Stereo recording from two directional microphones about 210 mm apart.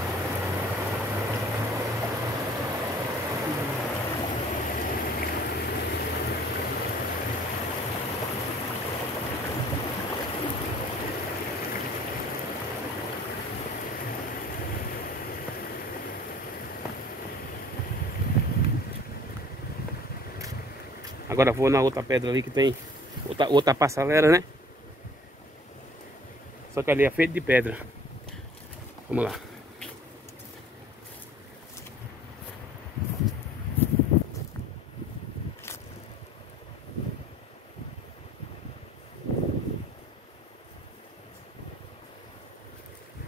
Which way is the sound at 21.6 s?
15° right (ahead or behind).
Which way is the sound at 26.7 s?
10° right (ahead or behind).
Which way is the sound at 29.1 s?
5° right (ahead or behind).